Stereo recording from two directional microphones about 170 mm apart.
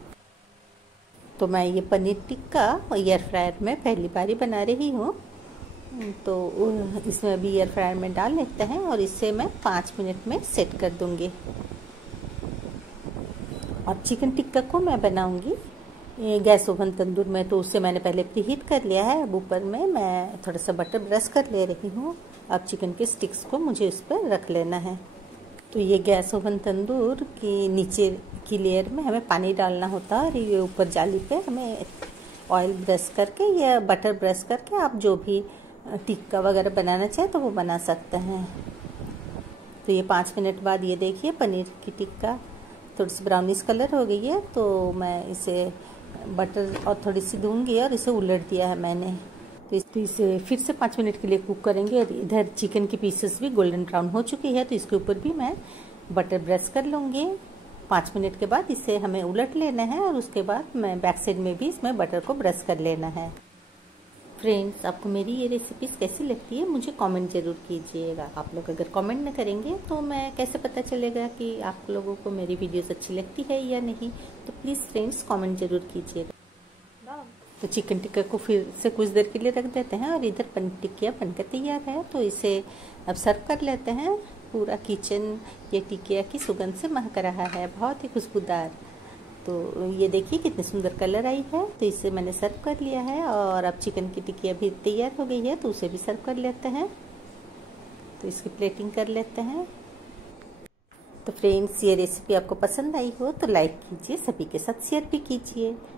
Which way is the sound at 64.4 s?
5° right (ahead or behind).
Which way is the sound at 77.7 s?
10° right (ahead or behind).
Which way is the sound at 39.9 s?
15° right (ahead or behind).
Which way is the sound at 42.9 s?
15° right (ahead or behind).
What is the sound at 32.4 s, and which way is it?
A woman's voice, 15° right (ahead or behind).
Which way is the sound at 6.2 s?
10° right (ahead or behind).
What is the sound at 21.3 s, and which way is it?
A woman's voice, 20° right (ahead or behind).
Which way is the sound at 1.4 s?
10° right (ahead or behind).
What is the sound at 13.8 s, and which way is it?
A woman's voice, 10° right (ahead or behind).